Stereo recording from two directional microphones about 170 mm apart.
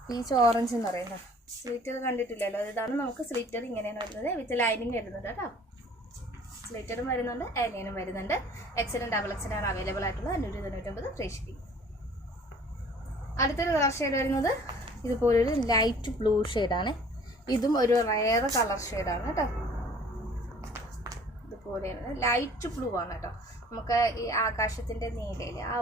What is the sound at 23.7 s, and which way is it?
Speech, 20° left (ahead or behind).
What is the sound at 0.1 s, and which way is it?
A woman's voice, 20° left (ahead or behind).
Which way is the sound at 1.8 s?
15° left (ahead or behind).